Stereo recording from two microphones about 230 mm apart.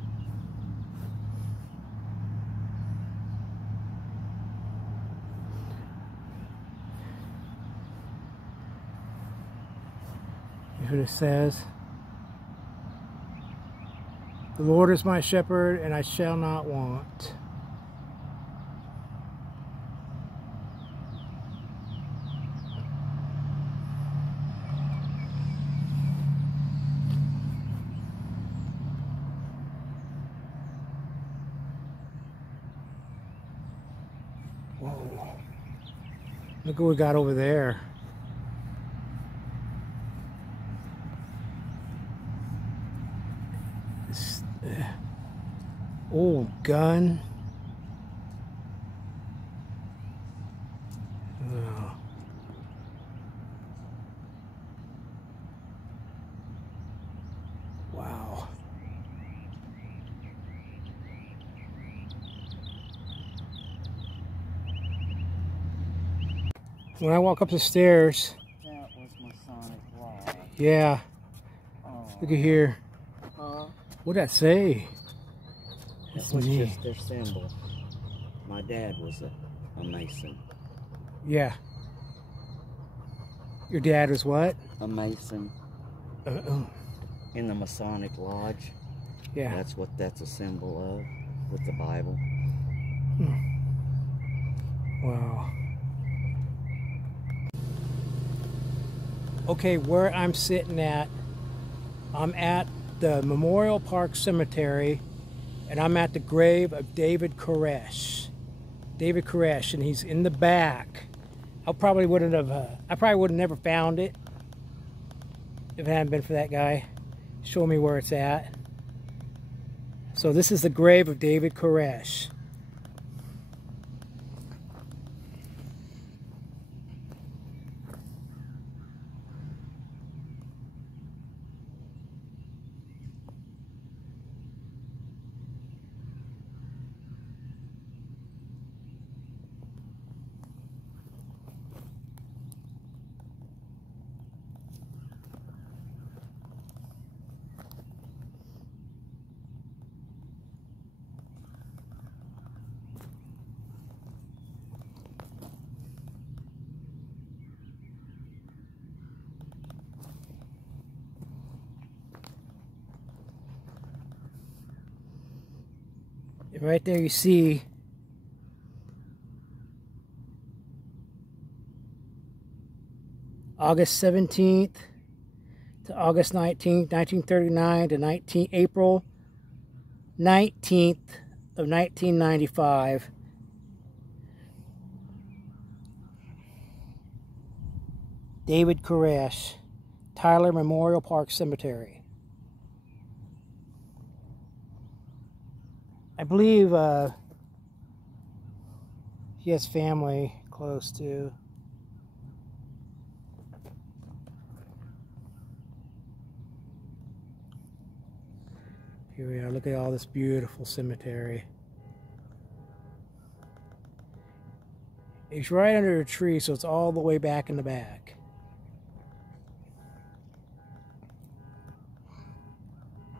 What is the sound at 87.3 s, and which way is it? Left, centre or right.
Speech, left.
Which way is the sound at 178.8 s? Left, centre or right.
Centre.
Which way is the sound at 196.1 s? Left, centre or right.
Centre.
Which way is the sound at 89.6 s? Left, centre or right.
Left.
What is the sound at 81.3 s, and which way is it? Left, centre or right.
Speech, centre.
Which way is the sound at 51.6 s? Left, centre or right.
Centre.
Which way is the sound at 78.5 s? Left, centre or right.
Left.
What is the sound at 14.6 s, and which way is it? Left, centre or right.
Speech, centre.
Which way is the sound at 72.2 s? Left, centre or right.
Centre.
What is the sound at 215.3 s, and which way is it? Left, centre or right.
Speech, centre.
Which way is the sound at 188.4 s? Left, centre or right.
Centre.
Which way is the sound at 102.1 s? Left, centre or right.
Centre.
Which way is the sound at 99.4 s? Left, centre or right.
Centre.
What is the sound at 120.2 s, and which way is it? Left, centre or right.
A man's voice, centre.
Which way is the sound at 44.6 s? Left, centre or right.
Centre.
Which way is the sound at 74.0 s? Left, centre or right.
Centre.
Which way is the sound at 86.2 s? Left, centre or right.
Centre.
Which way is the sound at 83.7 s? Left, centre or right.
Centre.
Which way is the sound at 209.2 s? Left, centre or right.
Centre.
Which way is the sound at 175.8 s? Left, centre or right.
Centre.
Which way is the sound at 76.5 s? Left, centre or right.
Left.